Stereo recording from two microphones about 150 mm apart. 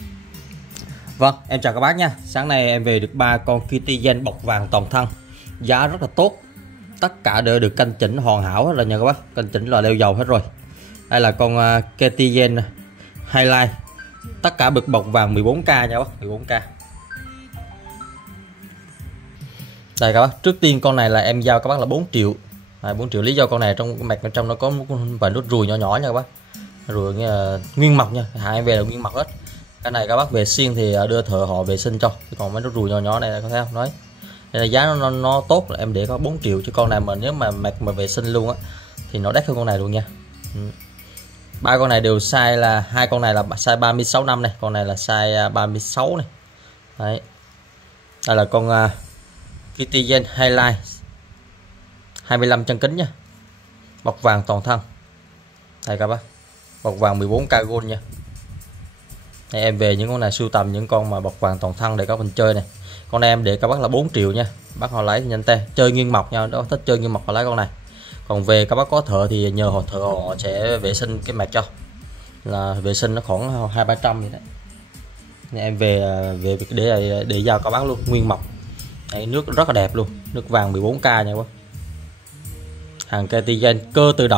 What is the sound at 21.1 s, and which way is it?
Speech, 30° right (ahead or behind).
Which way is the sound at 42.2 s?
35° right (ahead or behind).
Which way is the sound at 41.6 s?
35° right (ahead or behind).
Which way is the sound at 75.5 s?
60° right (ahead or behind).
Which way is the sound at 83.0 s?
35° right (ahead or behind).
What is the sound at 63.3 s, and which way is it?
Speech, 35° right (ahead or behind).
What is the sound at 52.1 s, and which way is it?
Speech, 30° right (ahead or behind).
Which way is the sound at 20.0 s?
35° right (ahead or behind).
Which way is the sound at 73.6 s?
55° right (ahead or behind).